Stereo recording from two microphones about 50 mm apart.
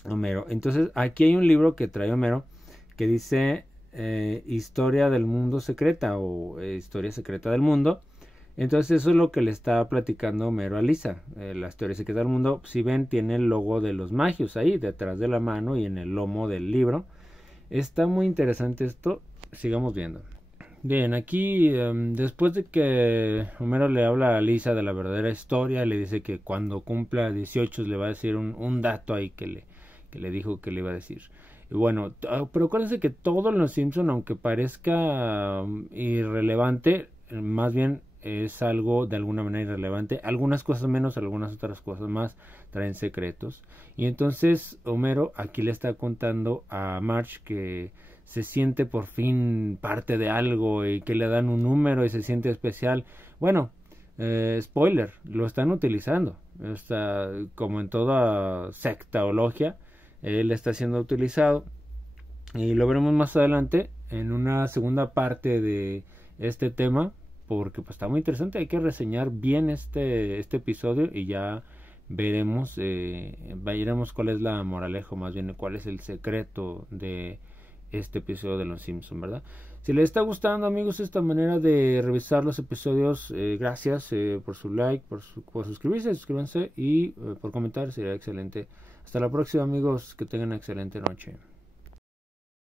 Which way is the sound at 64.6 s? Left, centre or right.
Right.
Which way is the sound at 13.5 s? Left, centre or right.
Right.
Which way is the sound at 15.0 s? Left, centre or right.
Right.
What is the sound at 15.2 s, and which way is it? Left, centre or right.
Speech, centre.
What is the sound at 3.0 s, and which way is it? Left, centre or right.
Speech, centre.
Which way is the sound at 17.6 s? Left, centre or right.
Centre.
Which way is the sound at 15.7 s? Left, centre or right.
Centre.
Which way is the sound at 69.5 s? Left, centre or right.
Right.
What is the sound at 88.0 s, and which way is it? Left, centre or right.
Speech, right.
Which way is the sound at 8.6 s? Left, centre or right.
Centre.